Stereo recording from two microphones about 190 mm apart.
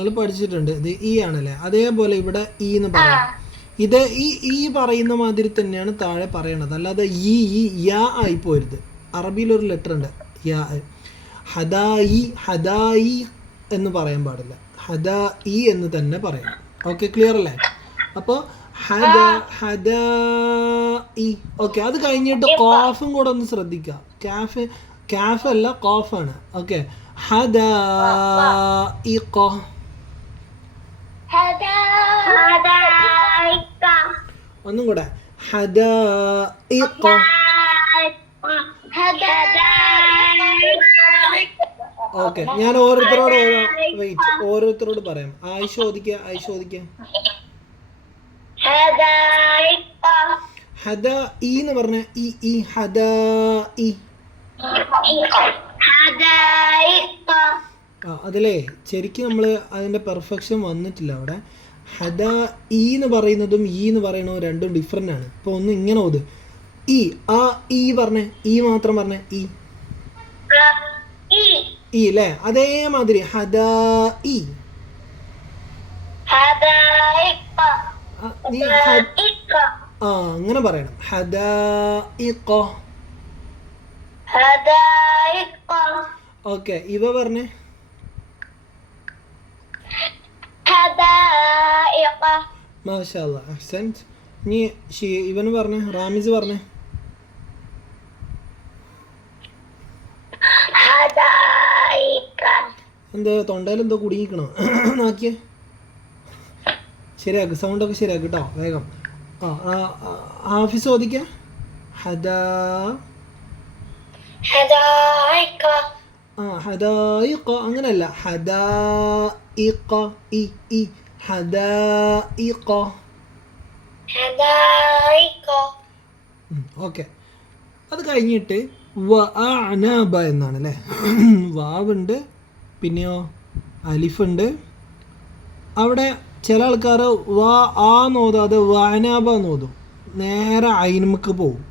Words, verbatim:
നമ്മൾ പഠിച്ചിട്ടുണ്ട്. ഇത് ഈ ആണല്ലേ, അതേപോലെ ഇവിടെ ഈ എന്ന് പറയാം. ഇത് ഈ ഈ പറയുന്ന മാതിരി തന്നെയാണ് താഴെ പറയണത്, അല്ലാതെ ഈ ഈ യാ ആയി പോരുത്. അറബിയിലൊരു ലെറ്റർ ഉണ്ട് യാ. ഹദായി ഹദായി എന്ന് പറയാൻ പാടില്ല, ഹദായി എന്ന് തന്നെ പറയണം. ഓക്കെ, ക്ലിയർ അല്ലേ? അപ്പോൾ ഹദ ഹദായി. ഓക്കെ, അത് കഴിഞ്ഞിട്ട് ഖാഫും കൂടെ ഒന്ന് ശ്രദ്ധിക്കുക. കാഫ് കാഫ് അല്ല, ഖാഫാണ്. ഓക്കെ, ഹദായിഖ. ഒന്നും കൂടെ, ഹദായിഖ. ഓക്കെ, ഞാൻ ഓരോരുത്തരോട് വെയിറ്റ് ഓരോരുത്തരോട് പറയാം. ആയിഷ ഓദിക്കുക, ആയിഷ ഓദിക്കുക. ഹദ ഈ എന്ന് പറഞ്ഞ ഈ ഈ ഹദ ഈ അതിലേ ശരിക്കും നമ്മൾ അതിൻ്റെ പെർഫെക്ഷൻ വന്നിട്ടില്ല അവിടെ. ഹദ ഈ എന്ന് പറയുന്നതും ഈ എന്ന് പറയുന്നതും രണ്ടും ഡിഫറെൻ്റ് ആണ്. ഇപ്പോൾ ഒന്ന് ഇങ്ങനെ ഓത്, ഈ ആ ഈ പറഞ്ഞേ, ഈ മാത്രം പറഞ്ഞേ, ഈ ഈ അല്ലേ? അതേമാതിരി ഹദ ഈ ആ അങ്ങനെ പറയണം, ഹദായിഖ. ഓക്കെ, ഇവ പറഞ്ഞേ, മാഷാ അല്ലാഹ്, അഹ്സൻത്. ഇനി ഇവന് പറഞ്ഞേ, റാമിസ് പറഞ്ഞേ, എന്താ തൊണ്ടയിൽ എന്തോ കുടുങ്ങിക്കണോ? നോക്കിയേ, ശരിയാക്ക്, സൗണ്ടൊക്കെ ശരിയാക്ക് കേട്ടോ, വേഗം. ആ ഹാഫിസ് ഓദിക്കാം. ഹദാ ആ ഹദായിഖ അങ്ങനെയല്ല, ഹദായിഖ ഇ ഇ ഹദായിഖ. ഓക്കെ, അത് കഴിഞ്ഞിട്ട് വഅഅനബ എന്നാണ് അല്ലേ? വാവുണ്ട്, പിന്നെയോ അലിഫുണ്ട്. അവിടെ ചില ആൾക്കാർ വാ ആ നോതാതെ വഅനബ നോതും, നേരെ ഐനുമക്ക് പോവും.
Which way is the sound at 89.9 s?
10° left (ahead or behind).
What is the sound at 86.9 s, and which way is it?
Speech, 35° left (ahead or behind).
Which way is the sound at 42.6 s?
35° left (ahead or behind).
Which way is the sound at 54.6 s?
10° left (ahead or behind).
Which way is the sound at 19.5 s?
30° left (ahead or behind).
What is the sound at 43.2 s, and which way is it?
Speech, 10° left (ahead or behind).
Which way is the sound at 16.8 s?
25° left (ahead or behind).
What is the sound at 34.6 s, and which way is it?
Speech, 35° left (ahead or behind).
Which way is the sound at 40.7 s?
10° left (ahead or behind).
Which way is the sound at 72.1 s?
35° left (ahead or behind).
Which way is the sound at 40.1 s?
10° left (ahead or behind).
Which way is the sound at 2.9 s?
10° left (ahead or behind).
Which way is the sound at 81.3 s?
40° left (ahead or behind).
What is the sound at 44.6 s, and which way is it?
Speech, 35° left (ahead or behind).